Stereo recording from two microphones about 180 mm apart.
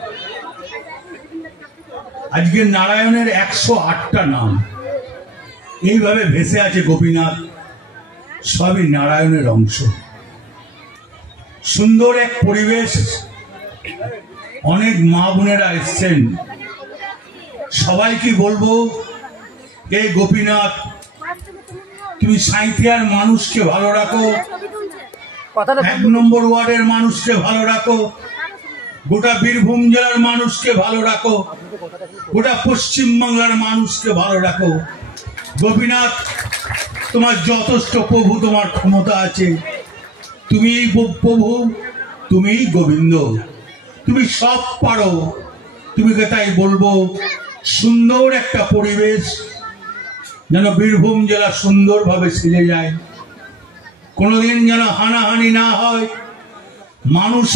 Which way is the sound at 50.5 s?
65° right (ahead or behind).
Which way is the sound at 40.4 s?
65° right (ahead or behind).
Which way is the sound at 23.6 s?
80° right.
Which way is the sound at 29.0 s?
65° right (ahead or behind).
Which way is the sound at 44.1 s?
70° right (ahead or behind).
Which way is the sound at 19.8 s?
65° right (ahead or behind).